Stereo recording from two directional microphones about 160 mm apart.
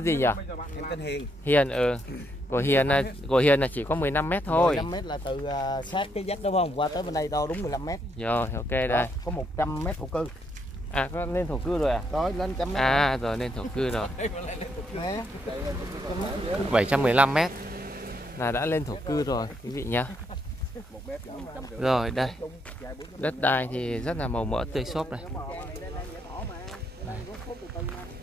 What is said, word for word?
Gì nhỉ? Em tên Hiền. Hiền ừ. Của Hiền là của Hiền là chỉ có mười lăm mét thôi. mười lăm mét là từ uh, sát cái vách đúng không? Qua tới bên đây đo đúng mười lăm mét. Rồi, ok đây. Đó, có một trăm mét thổ cư. À có lên thổ cư rồi à? Rồi lên trăm mét. À rồi lên thổ cư rồi. bảy trăm mười lăm mét là đã lên thổ cư rồi quý vị nhá. Rồi đây. Đất đai thì rất là màu mỡ tươi xốp này.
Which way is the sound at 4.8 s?
30° left (ahead or behind).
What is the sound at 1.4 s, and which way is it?
Speech, 10° left (ahead or behind).